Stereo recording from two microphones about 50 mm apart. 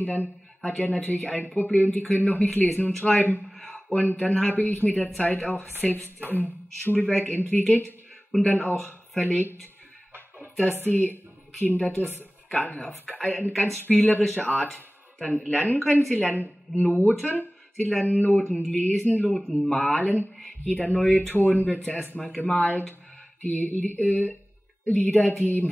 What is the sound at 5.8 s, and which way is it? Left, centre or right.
Speech, centre.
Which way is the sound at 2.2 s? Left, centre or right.
Left.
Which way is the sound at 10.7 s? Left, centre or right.
Left.